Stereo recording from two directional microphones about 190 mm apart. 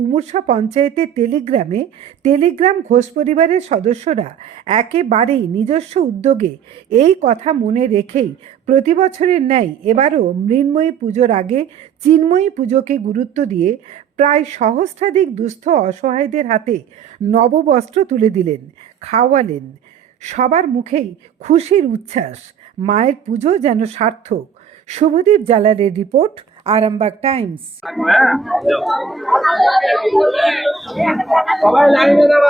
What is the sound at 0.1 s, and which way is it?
Speech, 35° right (ahead or behind).